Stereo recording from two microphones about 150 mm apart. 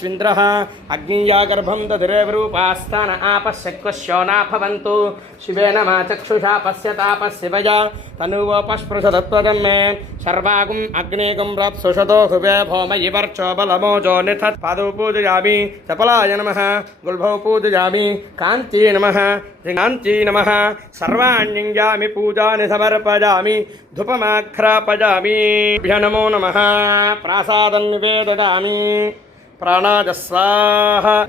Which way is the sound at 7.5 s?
40° right (ahead or behind).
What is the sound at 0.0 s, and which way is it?
Speech, 30° right (ahead or behind).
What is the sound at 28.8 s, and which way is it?
A man's voice, 20° right (ahead or behind).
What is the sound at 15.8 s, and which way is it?
A man's voice, 20° right (ahead or behind).